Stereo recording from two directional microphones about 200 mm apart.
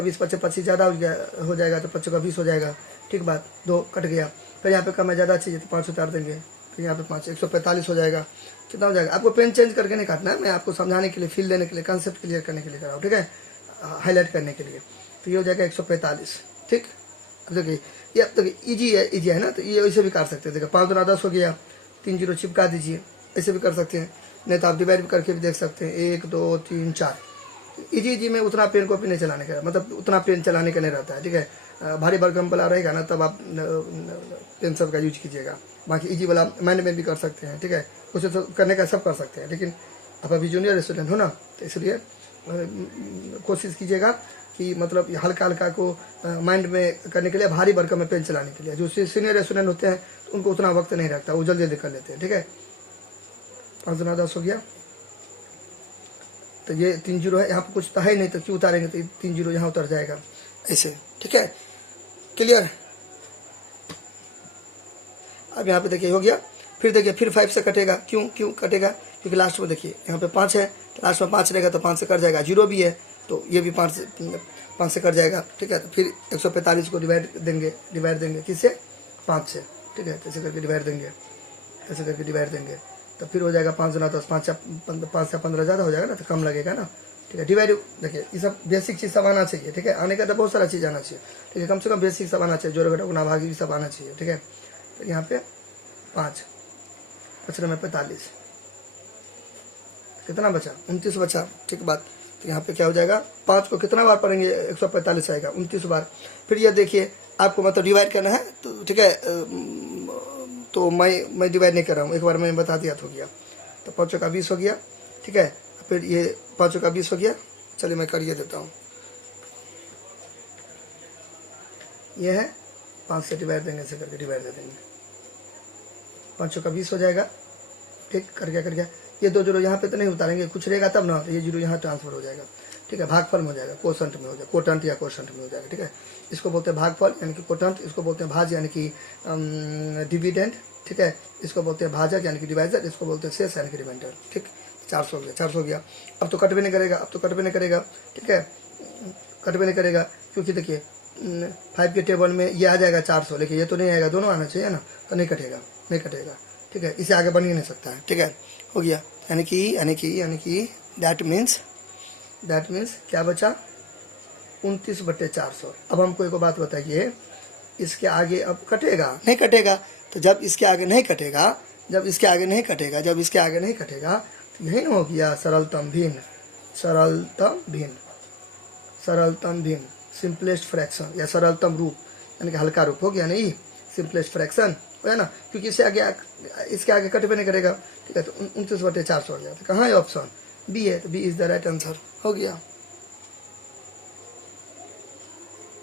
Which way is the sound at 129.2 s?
45° left (ahead or behind).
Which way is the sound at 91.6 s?
45° left (ahead or behind).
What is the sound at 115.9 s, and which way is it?
A man's voice, 35° left (ahead or behind).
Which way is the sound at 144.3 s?
45° left (ahead or behind).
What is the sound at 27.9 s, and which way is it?
A man's voice, 45° left (ahead or behind).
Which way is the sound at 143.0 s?
75° left (ahead or behind).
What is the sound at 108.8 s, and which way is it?
A man's voice, 30° left (ahead or behind).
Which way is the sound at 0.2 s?
45° left (ahead or behind).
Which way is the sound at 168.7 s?
40° left (ahead or behind).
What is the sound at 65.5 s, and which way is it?
Speech, 30° left (ahead or behind).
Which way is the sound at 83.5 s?
50° left (ahead or behind).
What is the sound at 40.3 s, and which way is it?
A man's voice, 50° left (ahead or behind).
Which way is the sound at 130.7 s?
45° left (ahead or behind).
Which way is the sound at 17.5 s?
50° left (ahead or behind).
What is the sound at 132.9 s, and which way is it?
Speech, 45° left (ahead or behind).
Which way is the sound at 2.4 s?
45° left (ahead or behind).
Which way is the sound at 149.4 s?
45° left (ahead or behind).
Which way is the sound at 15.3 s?
45° left (ahead or behind).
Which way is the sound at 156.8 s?
45° left (ahead or behind).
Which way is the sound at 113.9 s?
40° left (ahead or behind).